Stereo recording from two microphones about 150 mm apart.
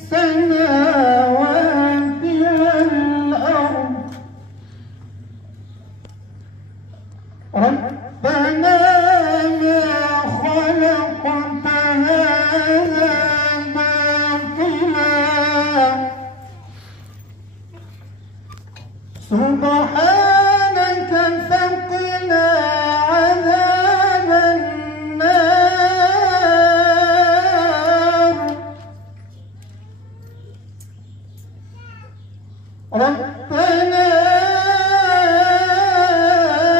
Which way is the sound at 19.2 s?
50° left (ahead or behind).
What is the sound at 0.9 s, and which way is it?
Carnatic music, 35° left (ahead or behind).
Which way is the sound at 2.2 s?
50° left (ahead or behind).